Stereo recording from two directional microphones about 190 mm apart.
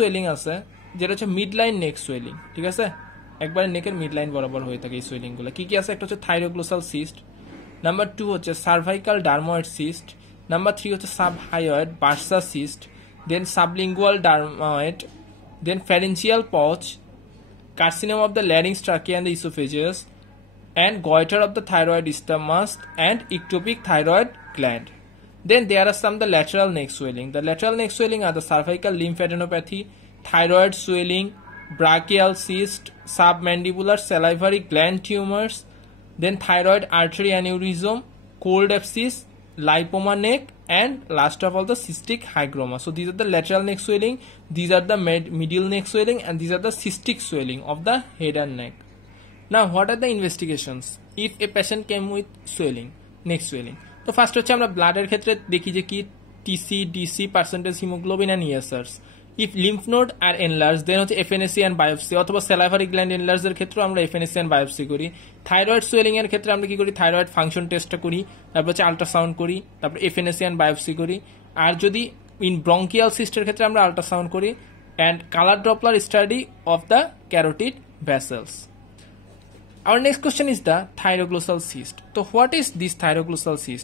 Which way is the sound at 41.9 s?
40° left (ahead or behind).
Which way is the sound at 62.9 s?
40° left (ahead or behind).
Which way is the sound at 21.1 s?
35° left (ahead or behind).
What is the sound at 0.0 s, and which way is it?
A man's voice, 35° left (ahead or behind).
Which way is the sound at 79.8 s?
45° left (ahead or behind).